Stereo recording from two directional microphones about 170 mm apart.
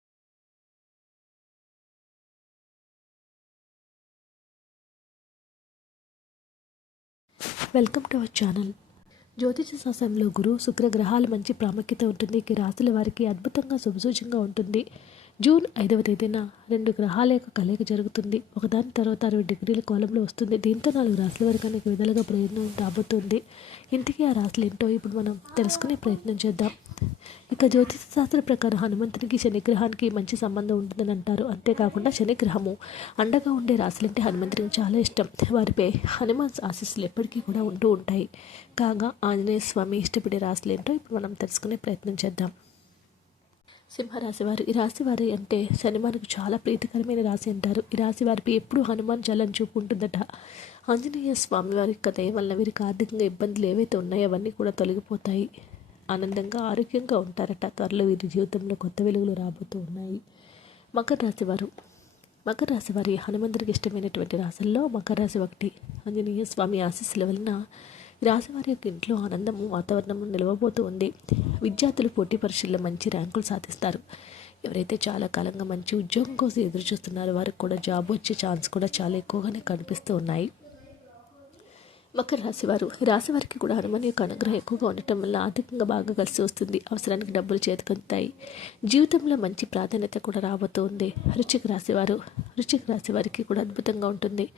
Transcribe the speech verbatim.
Welcome to our channel. జ్యోతిష శాస్త్రంలో గురు శుక్ర గ్రహాలు మంచి ప్రాముఖ్యత ఉంటుంది. ఈ రాశుల వారికి అద్భుతంగా శుభసూచంగా ఉంటుంది. జూన్ ఐదవ తేదీన రెండు గ్రహాల యొక్క కలయిక జరుగుతుంది. ఒకదాని తర్వాత అరవై డిగ్రీల కోణంలో వస్తుంది. దీంతో నాలుగు రాశుల వారికి అనేక విధాలుగా ప్రయోజనం రాబోతుంది. ఇంతకీ ఆ రాశులు ఏంటో ఇప్పుడు మనం తెలుసుకునే ప్రయత్నం చేద్దాం. ఇక జ్యోతిష శాస్త్ర ప్రకారం హనుమంతునికి శనిగ్రహానికి మంచి సంబంధం ఉంటుందని అంటారు. అంతేకాకుండా శనిగ్రహము అండగా ఉండే రాశులంటే హనుమంతునికి చాలా ఇష్టం. వారిపై హనుమాన్ ఆశీస్సులు ఎప్పటికీ కూడా ఉంటూ ఉంటాయి. కాగా ఆంజనేయ స్వామి ఇష్టపడే రాశులు ఏంటో ఇప్పుడు మనం తెలుసుకునే ప్రయత్నం చేద్దాం. సింహరాశి వారు. ఈ రాశి వారి అంటే హనుమాన్కు చాలా ప్రీతికరమైన రాశి అంటారు. ఈ రాశి వారిపై ఎప్పుడు హనుమాన్ చల్లని చూపు ఉంటుందట. ఆంజనేయ స్వామి వారి యొక్క దయ వల్ల వీరికి ఆర్థికంగా ఇబ్బందులు ఏవైతే ఉన్నాయో అవన్నీ కూడా తొలగిపోతాయి. ఆనందంగా ఆరోగ్యంగా ఉంటారట. త్వరలో వీరి జీవితంలో కొత్త వెలుగులు రాబోతూ ఉన్నాయి. మకర రాశి వారు. మకర రాశి వారి హనుమంతుడికి ఇష్టమైనటువంటి రాశుల్లో మకర రాశి ఒకటి. ఆంజనేయ స్వామి ఆశీస్సుల వలన రాశి వారి యొక్క ఇంట్లో ఆనందము వాతావరణము నిలవబోతూ ఉంది. విద్యార్థులు పోటీ పరీక్షల్లో మంచి ర్యాంకులు సాధిస్తారు. ఎవరైతే చాలా కాలంగా మంచి ఉద్యోగం కోసం ఎదురు చూస్తున్నారో వారికి కూడా జాబ్ వచ్చే ఛాన్స్ కూడా చాలా ఎక్కువగానే కనిపిస్తూ ఉన్నాయి. మకర రాశి వారు. ఈ రాశి వారికి కూడా హనుమాన్ యొక్క అనుగ్రహం ఎక్కువగా ఉండటం వల్ల ఆర్థికంగా బాగా కలిసి వస్తుంది. అవసరానికి డబ్బులు చేతికొస్తాయి. జీవితంలో మంచి ప్రాధాన్యత కూడా రాబోతుంది. వృశ్చిక రాశి వారు. వృశ్చిక రాశి వారికి కూడా అద్భుతంగా ఉంటుంది.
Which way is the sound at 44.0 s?
30° left (ahead or behind).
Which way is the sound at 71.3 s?
35° left (ahead or behind).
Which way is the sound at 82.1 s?
35° left (ahead or behind).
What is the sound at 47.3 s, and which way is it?
Speech, 40° left (ahead or behind).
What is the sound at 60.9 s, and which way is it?
Speech, 35° left (ahead or behind).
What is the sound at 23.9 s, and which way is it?
Speech, 35° left (ahead or behind).